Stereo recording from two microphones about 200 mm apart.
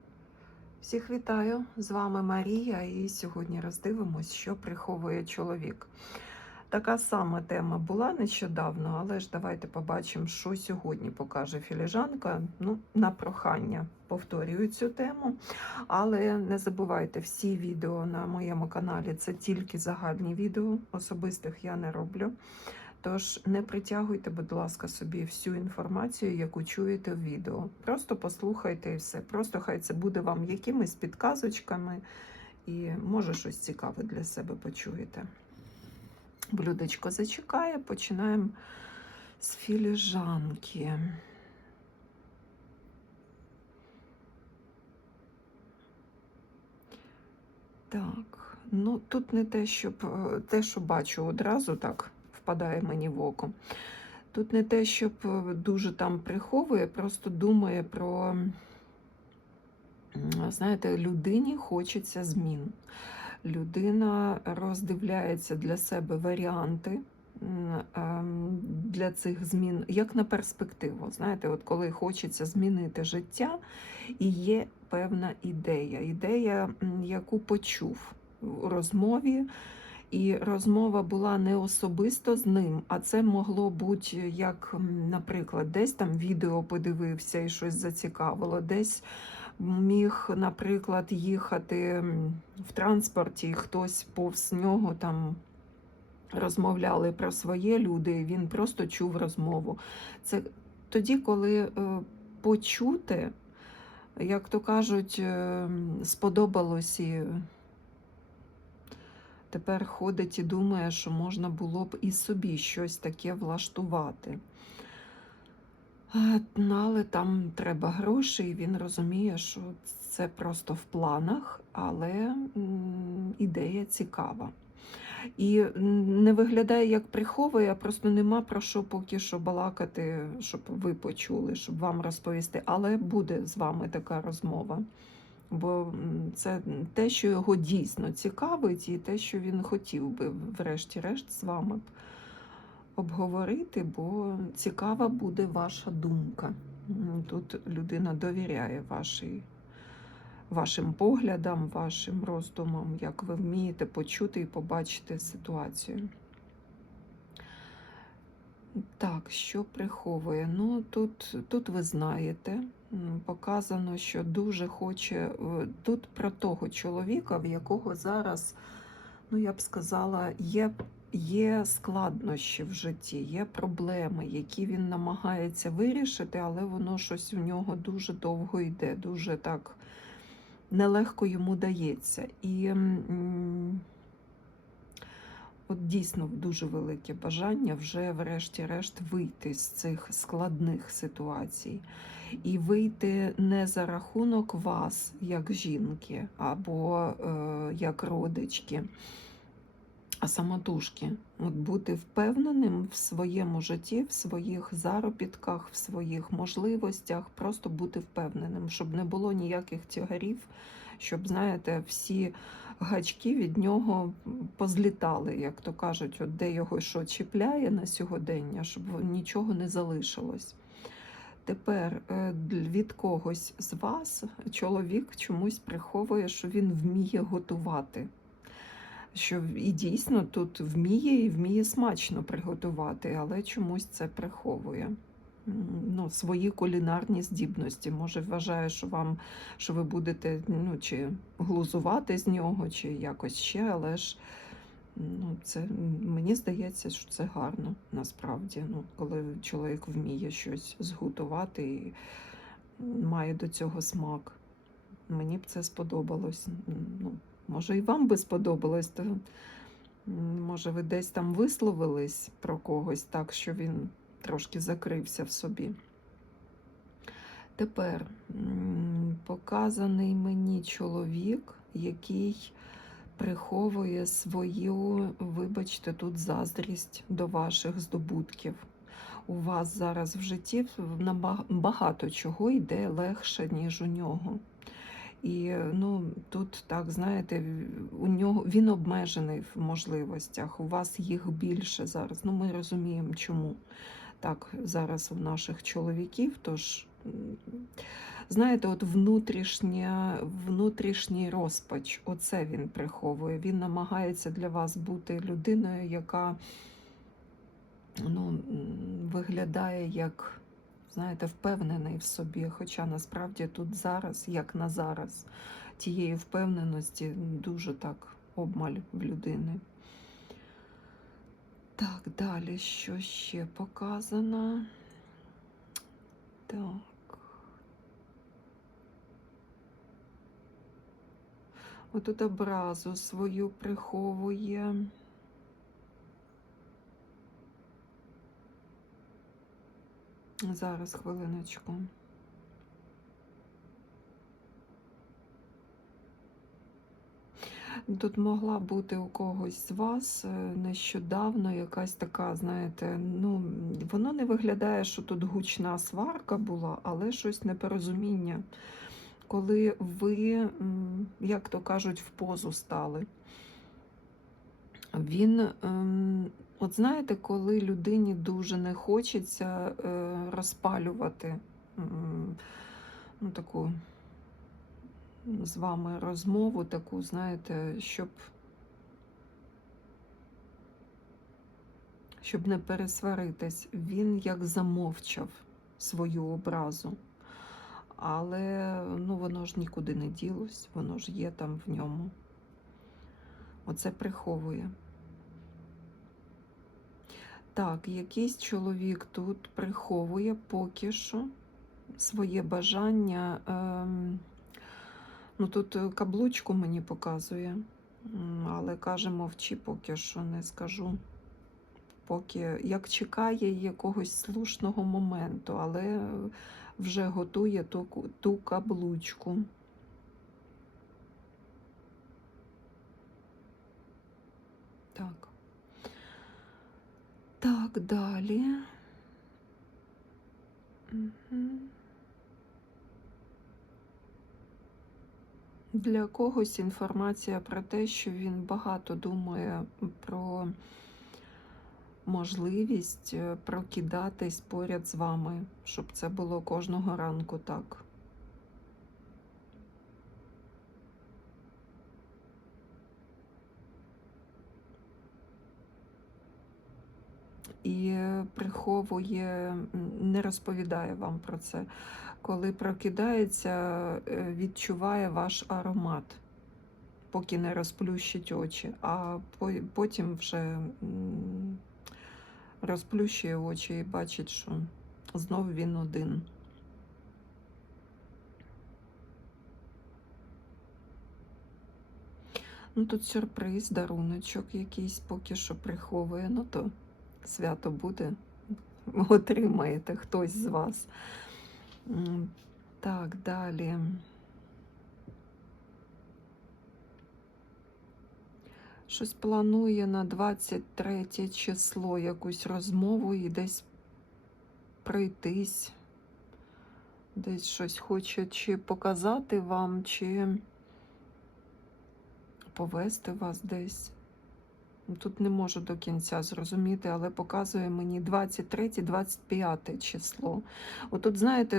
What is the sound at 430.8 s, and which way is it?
Humming, 10° left (ahead or behind).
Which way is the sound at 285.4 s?
10° left (ahead or behind).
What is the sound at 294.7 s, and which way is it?
Speech, 10° left (ahead or behind).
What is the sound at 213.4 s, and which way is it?
Speech, 10° left (ahead or behind).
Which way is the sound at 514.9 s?
10° left (ahead or behind).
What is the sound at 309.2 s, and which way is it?
Speech, 10° left (ahead or behind).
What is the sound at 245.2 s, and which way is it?
Speech, 10° left (ahead or behind).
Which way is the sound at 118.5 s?
10° left (ahead or behind).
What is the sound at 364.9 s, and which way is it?
Speech, 10° left (ahead or behind).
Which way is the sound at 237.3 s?
10° left (ahead or behind).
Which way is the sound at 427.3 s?
10° left (ahead or behind).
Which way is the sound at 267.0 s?
10° left (ahead or behind).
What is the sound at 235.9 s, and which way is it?
Speech, 10° left (ahead or behind).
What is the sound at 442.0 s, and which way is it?
Speech, 10° left (ahead or behind).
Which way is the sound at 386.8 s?
10° left (ahead or behind).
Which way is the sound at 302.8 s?
25° left (ahead or behind).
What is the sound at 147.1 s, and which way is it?
Speech, 10° left (ahead or behind).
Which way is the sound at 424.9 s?
10° left (ahead or behind).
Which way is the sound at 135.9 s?
10° left (ahead or behind).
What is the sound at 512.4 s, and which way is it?
Speech, 10° left (ahead or behind).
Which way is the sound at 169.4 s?
15° left (ahead or behind).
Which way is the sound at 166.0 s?
10° left (ahead or behind).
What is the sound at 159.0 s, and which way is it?
Speech, 10° left (ahead or behind).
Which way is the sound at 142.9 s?
10° left (ahead or behind).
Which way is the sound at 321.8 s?
10° left (ahead or behind).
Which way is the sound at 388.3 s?
10° left (ahead or behind).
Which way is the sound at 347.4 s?
10° left (ahead or behind).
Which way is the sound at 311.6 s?
10° left (ahead or behind).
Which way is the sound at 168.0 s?
20° left (ahead or behind).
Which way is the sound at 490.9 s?
10° left (ahead or behind).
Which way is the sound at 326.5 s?
10° left (ahead or behind).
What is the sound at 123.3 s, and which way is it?
Speech, 10° left (ahead or behind).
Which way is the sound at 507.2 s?
10° left (ahead or behind).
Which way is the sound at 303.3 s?
10° left (ahead or behind).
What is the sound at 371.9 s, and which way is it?
Dog, 10° left (ahead or behind).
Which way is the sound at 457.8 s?
10° left (ahead or behind).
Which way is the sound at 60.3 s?
10° left (ahead or behind).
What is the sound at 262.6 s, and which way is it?
Speech, 25° left (ahead or behind).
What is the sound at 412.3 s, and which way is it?
Speech, 10° left (ahead or behind).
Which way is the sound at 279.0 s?
10° left (ahead or behind).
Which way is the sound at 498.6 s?
10° left (ahead or behind).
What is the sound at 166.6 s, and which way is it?
A woman's voice, 10° left (ahead or behind).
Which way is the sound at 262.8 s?
10° left (ahead or behind).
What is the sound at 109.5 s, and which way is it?
Speech, 10° left (ahead or behind).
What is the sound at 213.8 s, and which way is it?
Speech, 25° left (ahead or behind).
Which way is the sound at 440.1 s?
25° left (ahead or behind).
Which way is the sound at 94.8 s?
10° left (ahead or behind).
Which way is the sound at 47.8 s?
10° left (ahead or behind).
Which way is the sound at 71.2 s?
10° left (ahead or behind).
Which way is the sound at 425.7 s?
10° left (ahead or behind).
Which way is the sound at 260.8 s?
10° left (ahead or behind).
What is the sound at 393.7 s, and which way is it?
Speech, 10° left (ahead or behind).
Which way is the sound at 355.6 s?
10° left (ahead or behind).